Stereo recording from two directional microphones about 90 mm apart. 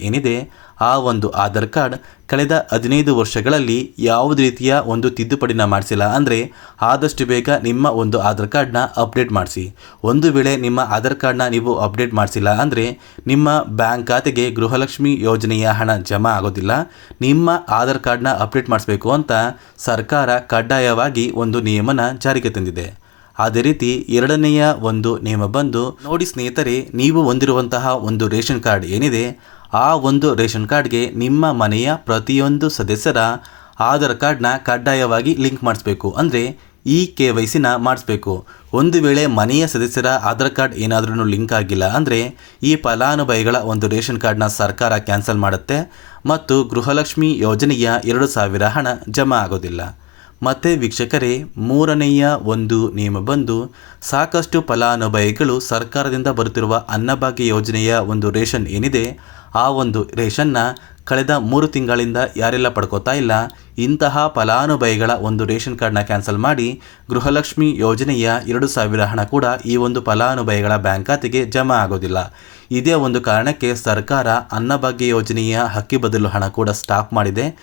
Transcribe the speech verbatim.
ಏನಿದೆ ಆ ಒಂದು ಆಧಾರ್ ಕಾರ್ಡ್ ಕಳೆದ ಹದಿನೈದು ವರ್ಷಗಳಲ್ಲಿ ಯಾವುದೇ ರೀತಿಯ ಒಂದು ತಿದ್ದುಪಡಿನ ಮಾಡಿಸಿಲ್ಲ ಅಂದರೆ ಆದಷ್ಟು ಬೇಗ ನಿಮ್ಮ ಒಂದು ಆಧಾರ್ ಕಾರ್ಡ್ನ ಅಪ್ಡೇಟ್ ಮಾಡಿಸಿ. ಒಂದು ವೇಳೆ ನಿಮ್ಮ ಆಧಾರ್ ಕಾರ್ಡ್ನ ನೀವು ಅಪ್ಡೇಟ್ ಮಾಡಿಸಿಲ್ಲ ಅಂದರೆ ನಿಮ್ಮ ಬ್ಯಾಂಕ್ ಖಾತೆಗೆ ಗೃಹಲಕ್ಷ್ಮಿ ಯೋಜನೆಯ ಹಣ ಜಮಾ ಆಗೋದಿಲ್ಲ. ನಿಮ್ಮ ಆಧಾರ್ ಕಾರ್ಡ್ನ ಅಪ್ಡೇಟ್ ಮಾಡಿಸಬೇಕು ಅಂತ ಸರ್ಕಾರ ಕಡ್ಡಾಯವಾಗಿ ಒಂದು ನಿಯಮನ ಜಾರಿಗೆ ತಂದಿದೆ. ಅದೇ ರೀತಿ ಎರಡನೆಯ ಒಂದು ನಿಯಮ ಬಂದು ನೋಡಿ ಸ್ನೇಹಿತರೆ, ನೀವು ಹೊಂದಿರುವಂತಹ ಒಂದು ರೇಷನ್ ಕಾರ್ಡ್ ಏನಿದೆ ಆ ಒಂದು ರೇಷನ್ ಕಾರ್ಡ್ಗೆ ನಿಮ್ಮ ಮನೆಯ ಪ್ರತಿಯೊಂದು ಸದಸ್ಯರ ಆಧಾರ್ ಕಾರ್ಡ್ನ ಕಡ್ಡಾಯವಾಗಿ ಲಿಂಕ್ ಮಾಡಿಸ್ಬೇಕು. ಅಂದರೆ ಇ ಕೆ ವೈ ಸಿನ ಮಾಡಿಸ್ಬೇಕು. ಒಂದು ವೇಳೆ ಮನೆಯ ಸದಸ್ಯರ ಆಧಾರ್ ಕಾರ್ಡ್ ಏನಾದ್ರೂ ಲಿಂಕ್ ಆಗಿಲ್ಲ ಅಂದರೆ ಈ ಫಲಾನುಭವಿಗಳ ಒಂದು ರೇಷನ್ ಕಾರ್ಡ್ನ ಸರ್ಕಾರ ಕ್ಯಾನ್ಸಲ್ ಮಾಡುತ್ತೆ ಮತ್ತು ಗೃಹಲಕ್ಷ್ಮಿ ಯೋಜನೆಯ ಎರಡು ಸಾವಿರ ಹಣ ಜಮಾ ಆಗೋದಿಲ್ಲ. ಮತ್ತು ವೀಕ್ಷಕರೇ, ಮೂರನೆಯ ಒಂದು ನಿಯಮ ಬಂದು ಸಾಕಷ್ಟು ಫಲಾನುಭವಿಗಳು ಸರ್ಕಾರದಿಂದ ಬರುತ್ತಿರುವ ಅನ್ನಭಾಗ್ಯ ಯೋಜನೆಯ ಒಂದು ರೇಷನ್ ಏನಿದೆ ಆ ಒಂದು ರೇಷನ್ನ ಕಳೆದ ಮೂರು ತಿಂಗಳಿಂದ ಯಾರೆಲ್ಲ ಪಡ್ಕೋತಾ ಇಲ್ಲ ಇಂತಹ ಫಲಾನುಭವಿಗಳ ಒಂದು ರೇಷನ್ ಕಾರ್ಡ್ನ ಕ್ಯಾನ್ಸಲ್ ಮಾಡಿ ಗೃಹಲಕ್ಷ್ಮಿ ಯೋಜನೆಯ ಎರಡು ಸಾವಿರ ಹಣ ಕೂಡ ಈ ಒಂದು ಫಲಾನುಭವಿಗಳ ಬ್ಯಾಂಕ್ ಖಾತೆಗೆ ಜಮಾ ಆಗೋದಿಲ್ಲ. ಇದೇ ಒಂದು ಕಾರಣಕ್ಕೆ ಸರ್ಕಾರ ಅನ್ನಭಾಗ್ಯ ಯೋಜನೆಯ ಹಕ್ಕಿ ಬದಲು ಹಣ ಕೂಡ ಸ್ಟಾಪ್ ಮಾಡಿದೆ.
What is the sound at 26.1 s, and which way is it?
Speech, 45° left (ahead or behind).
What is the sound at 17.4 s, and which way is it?
Speech, 35° left (ahead or behind).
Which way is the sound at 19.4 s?
35° left (ahead or behind).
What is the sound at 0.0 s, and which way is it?
Speech, 35° left (ahead or behind).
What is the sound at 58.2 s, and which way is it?
Speech, 25° left (ahead or behind).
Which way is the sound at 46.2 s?
30° left (ahead or behind).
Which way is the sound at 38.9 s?
35° left (ahead or behind).